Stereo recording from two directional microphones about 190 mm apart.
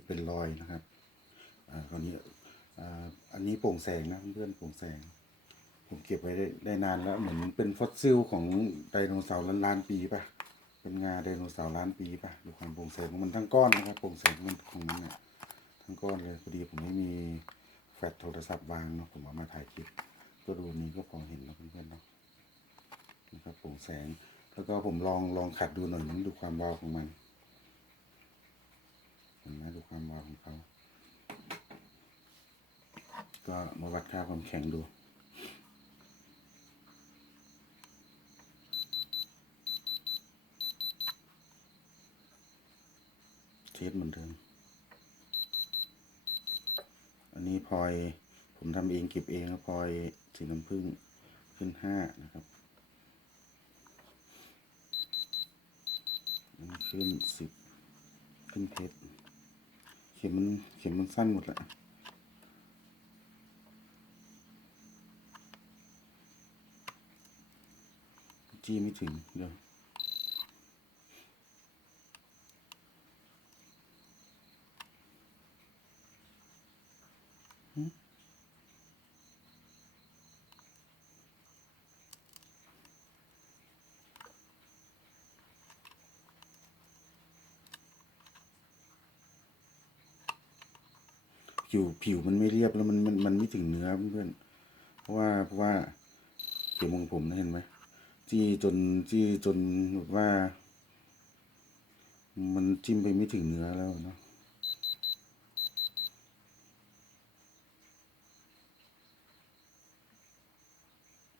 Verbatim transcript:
เป็นรอยนะครับอ่าคราวนี้อ่าอันนี้โปร่งแสงนะเพื่อนๆโปร่งแสงผมเก็บไว้ได้ได้นานแล้วเหมือนเป็นฟอสซิลของไดโนเสาร์ล้านล้านปีป่ะเป็นงาไดโนเสาร์ล้านปีป่ะดูความโปร่งแสงของมันทั้งก้อนนะครับโปร่งแสงมันของมันเนี่ยทั้งก้อนเลยพอดีผมไม่มีแฟลชโทรศัพท์วางเนาะผมเอามาถ่ายคลิปก็ดูนี้ก็พอเห็นนะเพื่อนๆเนาะนะครับโปร่งแสงแล้วก็ผมลองลองขัดดูหน่อยนึงดูความวาวของมันเห็นไหมดูความวาวของเขาก็มาวัดค่าความแข็งดูเทสเหมือนเดิมอันนี้พลอยผมทำเองเก็บเองพลอยสีน้ำผึ้งขึ้นห้านะครับขึ้นสิบขึ้นเพชรเข็มมันเข็มมันสั้นหมดแล้วจี้ไม่ถึงเดี๋ยวผิวผิวมันไม่เรียบแล้วมันมันมันไม่ถึงเนื้อเพื่อนเพราะว่าเพราะว่าเข็มของผมนะเห็นไหมจี้จนจี้จนแบบว่ามันจิ้มไปไม่ถึงเนื้อแล้วเนาะ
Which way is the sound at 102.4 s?
30° left (ahead or behind).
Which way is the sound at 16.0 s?
30° left (ahead or behind).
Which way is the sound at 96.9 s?
30° left (ahead or behind).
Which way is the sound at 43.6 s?
30° left (ahead or behind).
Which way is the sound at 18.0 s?
30° left (ahead or behind).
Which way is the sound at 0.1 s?
25° left (ahead or behind).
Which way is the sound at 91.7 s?
30° left (ahead or behind).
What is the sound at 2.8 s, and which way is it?
Speech, 30° left (ahead or behind).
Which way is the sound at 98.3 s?
30° left (ahead or behind).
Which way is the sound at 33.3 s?
35° left (ahead or behind).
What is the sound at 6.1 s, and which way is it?
Speech, 35° left (ahead or behind).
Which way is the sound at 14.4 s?
15° left (ahead or behind).